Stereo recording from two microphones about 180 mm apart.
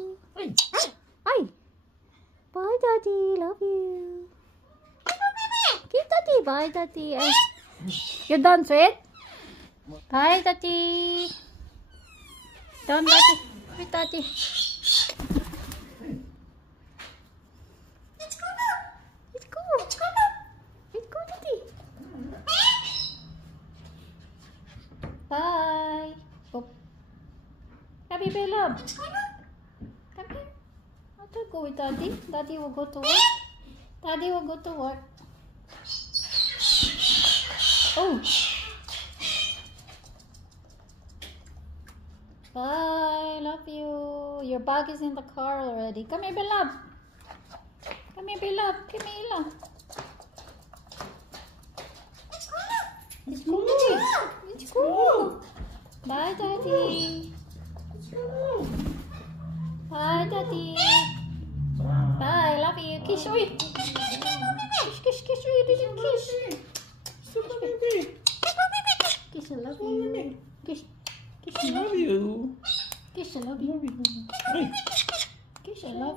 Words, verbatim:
Ay! Ay! Bye, Daddy. Love you. Give Daddy. Bye, Daddy. Ay. You done, sweet? Bye, Daddy. Done, Daddy. Bye, Daddy. Let's go now. Let's go. Let's go now. Let's go, Daddy. Bye. Go. Happy Bella. Let's go now. Come here. I'll go with Daddy. Daddy will go to work. Daddy will go to work. Oh. Bye. Love you. Your bag is in the car already. Come here, Bella. Come here, Bella. Come here, Bella. Let's go. Let's go. Bye, Daddy. Bye, Daddy. Bye. Love you. Kiss. Oi. Kiss, kiss, kiss. Oi, did you kiss? Kiss, I love you. Kiss. Kiss, I love you. Kiss, I love you. Kiss, I love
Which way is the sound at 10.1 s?
65° left (ahead or behind).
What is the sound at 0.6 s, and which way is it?
Dog, 20° right (ahead or behind).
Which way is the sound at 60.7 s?
30° left (ahead or behind).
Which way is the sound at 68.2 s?
15° left (ahead or behind).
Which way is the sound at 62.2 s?
40° left (ahead or behind).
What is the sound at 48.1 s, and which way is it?
A woman's voice, 40° left (ahead or behind).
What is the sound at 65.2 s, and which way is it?
A child's voice, 40° left (ahead or behind).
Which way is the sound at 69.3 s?
25° left (ahead or behind).